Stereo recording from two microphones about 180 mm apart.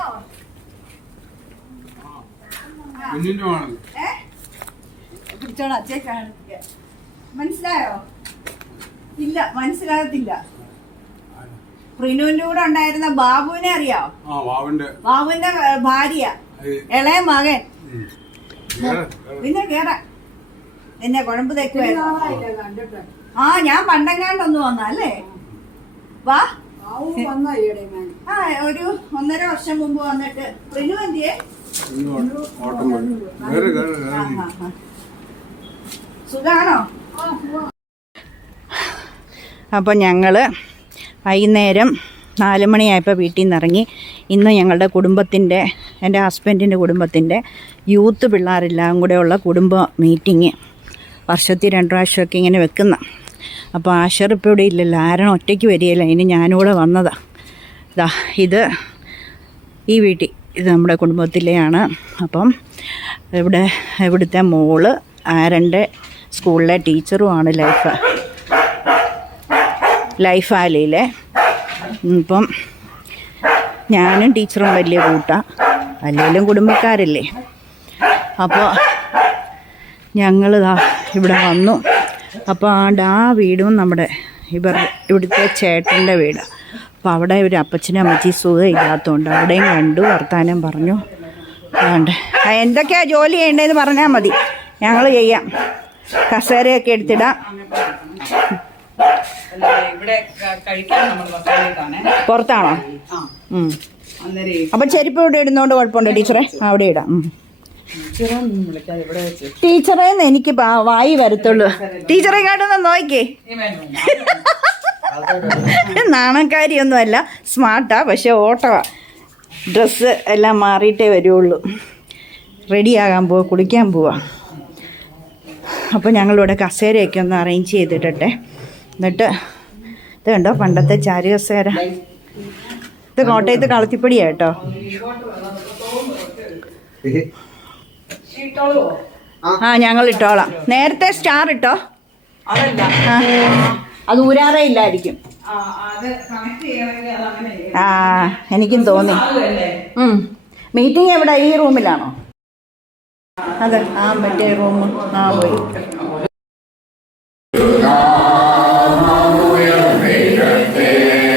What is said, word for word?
പിടിച്ചോളാം, അച്ഛയെ കാണിക്ക. മനസ്സിലായോ? ഇല്ല, മനസ്സിലാകത്തില്ല. പ്രിനുവിന്റെ കൂടെ ഉണ്ടായിരുന്ന ബാബുവിനെ അറിയാവോ? ബാബുവിന്റെ ഭാര്യ, ഇളയ മകൻ. പിന്നെ കേറ എന്നെ കുഴമ്പ് തെക്കുവായിരുന്നു. ആ, ഞാൻ പണ്ടെങ്ങാണ്ടൊന്ന് വന്നല്ലേ? വാ. ആ, ഒരു ഒന്നര വർഷം മുമ്പ് വന്നിട്ട്. പ്രിനു എന്തിയെ? സുഖാണോ? അപ്പം ഞങ്ങള് വൈകുന്നേരം നാല് മണിയായപ്പോൾ വീട്ടിൽ നിന്ന് ഇറങ്ങി. ഇന്ന് ഞങ്ങളുടെ കുടുംബത്തിൻ്റെ, എൻ്റെ ഹസ്ബൻഡിൻ്റെ കുടുംബത്തിൻ്റെ യൂത്ത് പിള്ളേരെല്ലാം കൂടെയുള്ള കുടുംബ മീറ്റിങ് വർഷത്തിൽ രണ്ട് പ്രാവശ്യമൊക്കെ ഇങ്ങനെ വെക്കുന്ന. അപ്പോൾ ആശർ ഇപ്പോൾ ഇവിടെ ഇല്ലല്ലോ, ആരണം ഒറ്റയ്ക്ക് വരികയില്ല. ഇനി ഞാനിവിടെ വന്നതാണ്. ഇതാ ഇത് ഈ വീട്ടിൽ, ഇത് നമ്മുടെ കുടുംബത്തിലെയാണ്. അപ്പം ഇവിടെ ഇവിടുത്തെ മോള് ആരൻ്റെ സ്കൂളിലെ ടീച്ചറുമാണ് ലൈഫ് ലൈഫ് ആലിയിലെ. ഇപ്പം ഞാനും ടീച്ചറും വലിയ കൂട്ടാണ്, അല്ലെങ്കിലും കുടുംബക്കാരല്ലേ. അപ്പോൾ ഞങ്ങളിതാ ഇവിടെ വന്നു. അപ്പോൾ ആണ്ട് ആ വീടും നമ്മുടെ ഇവർ ഇവിടുത്തെ ചേട്ടൻ്റെ വീടാണ്. അപ്പോൾ അവിടെ ഒരു അപ്പച്ചനും അമ്മച്ചി സുഖം ഇല്ലാത്തതുകൊണ്ട് അവിടെയും കണ്ടു, വർത്താനം പറഞ്ഞു. അതുകൊണ്ട് എന്തൊക്കെയാണ് ജോലി ചെയ്യേണ്ടതെന്ന് പറഞ്ഞാൽ മതി, ഞങ്ങൾ ചെയ്യാം. കസേരയൊക്കെ എടുത്തിടാം. പുറത്താണോ? അപ്പം ചെരുപ്പ് ഇവിടെ ഇടുന്നോണ്ട് കുഴപ്പമുണ്ടോ ടീച്ചറെ? അവിടെ ഇടാം. ടീച്ചറേന്ന് എനിക്ക് വായി വരത്തുള്ളൂ. ടീച്ചറെ കാട്ടുന്ന നോക്കിക്കേ, നാണക്കാരിയൊന്നുമല്ല, സ്മാർട്ടാ, പക്ഷെ ഓട്ടമാ. ഡ്രസ്സ് എല്ലാം മാറിയിട്ടേ വരുള്ളൂ. റെഡിയാകാൻ പോവാ, കുളിക്കാൻ പോവാ. അപ്പോൾ ഞങ്ങളിവിടെ കസേരയൊക്കെ ഒന്ന് അറേഞ്ച് ചെയ്തിട്ടെ. എന്നിട്ട് ഇത് കണ്ടോ, പണ്ടത്തെ ചാരു കസേര. ഇത് കോട്ടയത്ത് കളത്തിപ്പൊടിയാ കേട്ടോ. ആ, ഞങ്ങൾ ഇട്ടോളാം. നേരത്തെ സ്റ്റാർ ഇട്ടോ? അത് ഊരാറേ ഇല്ലായിരിക്കും. ആ, എനിക്കും തോന്നി. മീറ്റിംഗ് എവിടെ? ഈ റൂമിലാണോ? അതെ, ആ മറ്റേ റൂം. ആ, പോയി.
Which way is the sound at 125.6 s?
20° left (ahead or behind).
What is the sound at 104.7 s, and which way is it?
Speech, 20° left (ahead or behind).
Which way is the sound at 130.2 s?
10° left (ahead or behind).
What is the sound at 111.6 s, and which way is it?
Speech, 5° right (ahead or behind).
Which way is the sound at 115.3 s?
Centre (ahead or behind).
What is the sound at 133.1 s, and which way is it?
Speech, centre (ahead or behind).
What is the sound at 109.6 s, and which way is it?
Speech, 25° left (ahead or behind).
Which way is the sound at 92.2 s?
5° left (ahead or behind).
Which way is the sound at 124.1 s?
20° left (ahead or behind).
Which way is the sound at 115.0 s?
20° right (ahead or behind).